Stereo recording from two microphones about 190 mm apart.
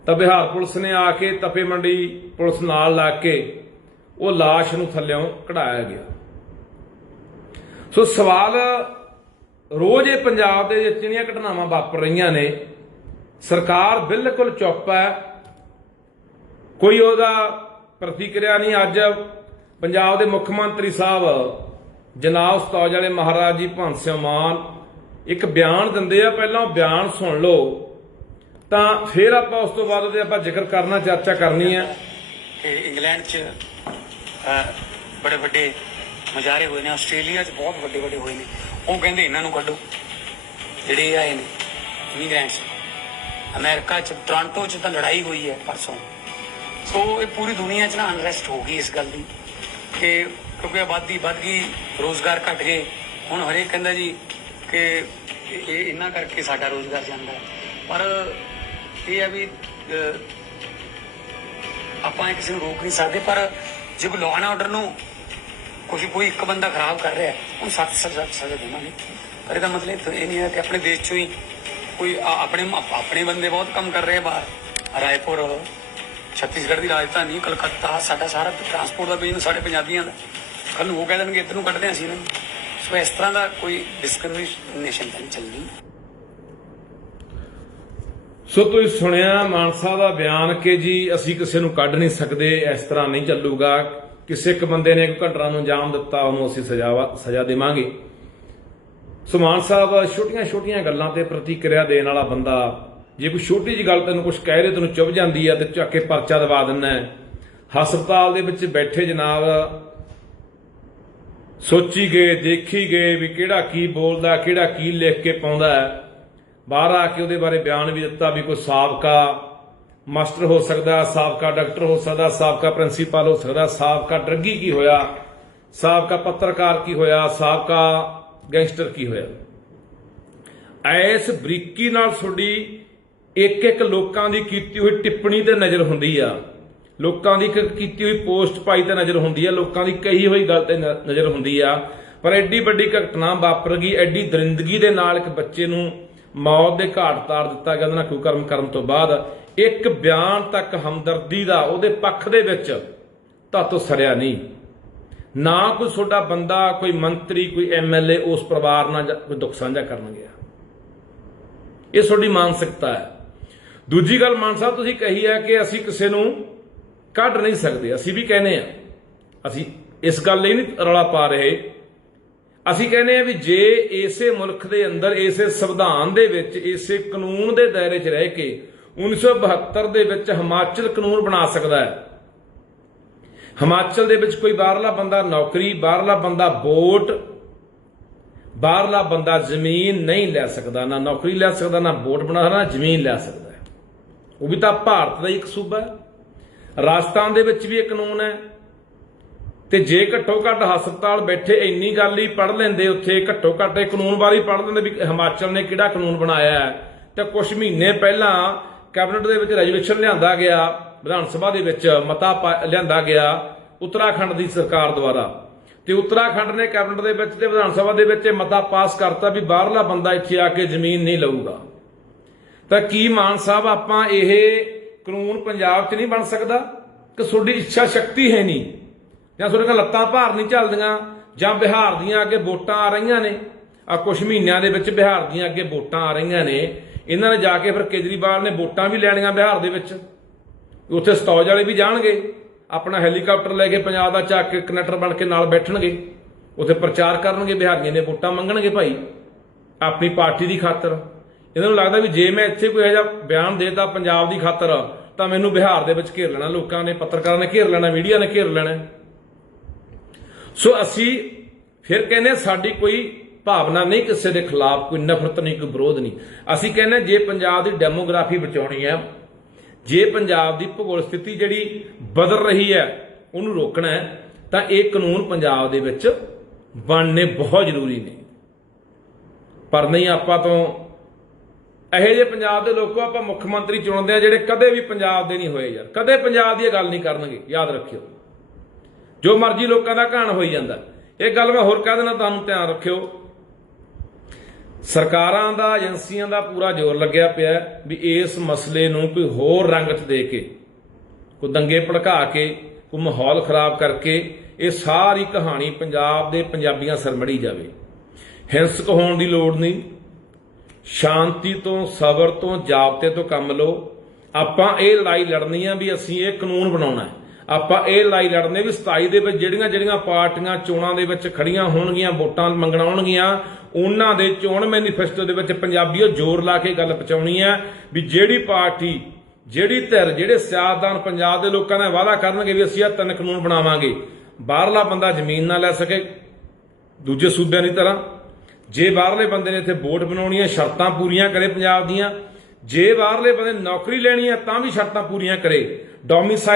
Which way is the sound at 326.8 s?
10° right (ahead or behind).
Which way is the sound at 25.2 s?
10° right (ahead or behind).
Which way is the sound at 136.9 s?
10° right (ahead or behind).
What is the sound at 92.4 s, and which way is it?
A man's voice, 10° right (ahead or behind).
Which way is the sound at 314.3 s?
10° right (ahead or behind).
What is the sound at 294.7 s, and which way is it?
A man's voice, 10° right (ahead or behind).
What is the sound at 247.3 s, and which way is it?
A man's voice, 10° right (ahead or behind).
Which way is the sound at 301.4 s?
15° right (ahead or behind).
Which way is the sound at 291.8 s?
10° right (ahead or behind).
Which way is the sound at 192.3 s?
10° right (ahead or behind).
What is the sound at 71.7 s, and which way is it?
Music, 10° left (ahead or behind).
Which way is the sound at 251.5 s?
10° right (ahead or behind).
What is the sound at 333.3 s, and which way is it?
A man's voice, 10° right (ahead or behind).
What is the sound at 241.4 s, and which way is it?
A man's voice, 10° right (ahead or behind).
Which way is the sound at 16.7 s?
10° right (ahead or behind).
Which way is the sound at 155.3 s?
10° right (ahead or behind).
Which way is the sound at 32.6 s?
25° left (ahead or behind).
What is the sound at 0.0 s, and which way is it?
A man's voice, 10° right (ahead or behind).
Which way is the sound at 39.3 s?
25° left (ahead or behind).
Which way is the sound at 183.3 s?
10° right (ahead or behind).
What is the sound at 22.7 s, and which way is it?
A man's voice, 10° right (ahead or behind).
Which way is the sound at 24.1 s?
10° right (ahead or behind).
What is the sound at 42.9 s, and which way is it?
Music, 10° left (ahead or behind).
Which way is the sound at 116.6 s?
10° right (ahead or behind).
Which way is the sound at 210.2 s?
10° right (ahead or behind).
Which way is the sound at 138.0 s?
10° left (ahead or behind).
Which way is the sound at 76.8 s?
15° left (ahead or behind).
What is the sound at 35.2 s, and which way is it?
A man's voice, 30° left (ahead or behind).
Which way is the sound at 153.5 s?
10° right (ahead or behind).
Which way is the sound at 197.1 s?
10° right (ahead or behind).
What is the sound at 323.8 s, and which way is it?
A man's voice, 10° right (ahead or behind).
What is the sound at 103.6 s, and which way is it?
A man's voice, 10° right (ahead or behind).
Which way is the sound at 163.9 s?
10° right (ahead or behind).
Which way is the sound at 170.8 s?
10° right (ahead or behind).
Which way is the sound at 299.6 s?
10° right (ahead or behind).